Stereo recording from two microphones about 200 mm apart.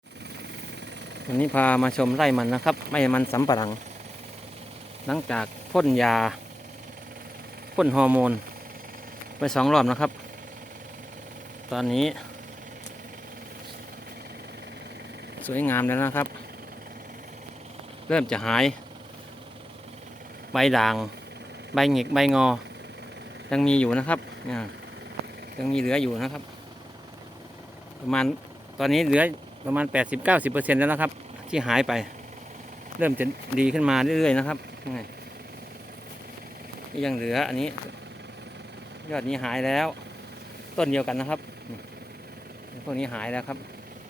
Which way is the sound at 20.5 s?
Centre (ahead or behind).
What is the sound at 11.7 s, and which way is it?
Speech, centre (ahead or behind).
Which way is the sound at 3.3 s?
20° left (ahead or behind).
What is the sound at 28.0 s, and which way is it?
Speech, 5° left (ahead or behind).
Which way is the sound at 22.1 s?
Centre (ahead or behind).